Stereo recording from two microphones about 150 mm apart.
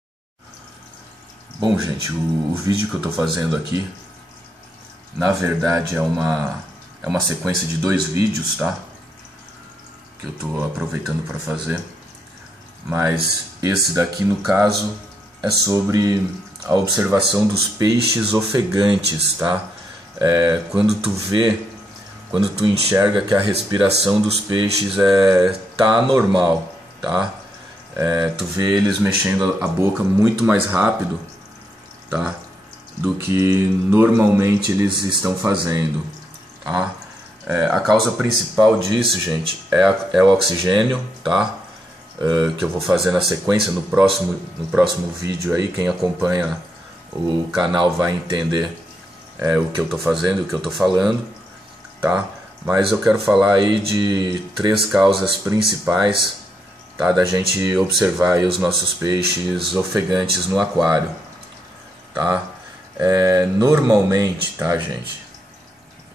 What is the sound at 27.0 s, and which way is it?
Speech, centre (ahead or behind).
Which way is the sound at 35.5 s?
30° right (ahead or behind).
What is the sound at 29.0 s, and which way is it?
Speech, 10° right (ahead or behind).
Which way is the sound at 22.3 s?
35° right (ahead or behind).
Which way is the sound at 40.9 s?
Centre (ahead or behind).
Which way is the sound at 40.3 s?
30° right (ahead or behind).